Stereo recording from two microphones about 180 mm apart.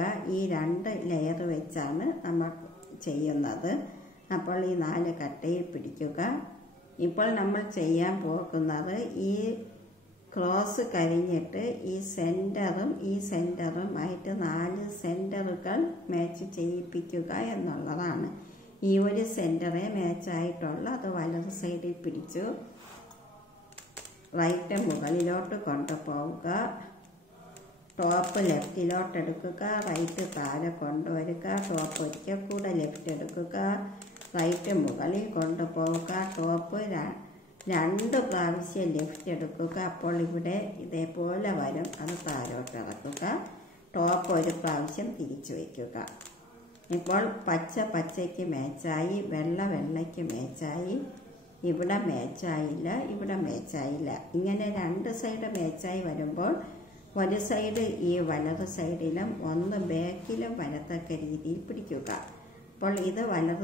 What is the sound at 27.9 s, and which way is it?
Speech, 50° left (ahead or behind).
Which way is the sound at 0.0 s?
45° left (ahead or behind).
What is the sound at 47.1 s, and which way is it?
A woman's voice, 45° left (ahead or behind).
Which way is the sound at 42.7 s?
50° left (ahead or behind).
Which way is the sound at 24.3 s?
50° left (ahead or behind).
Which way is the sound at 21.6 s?
45° left (ahead or behind).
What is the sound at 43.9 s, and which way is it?
A woman's voice, 50° left (ahead or behind).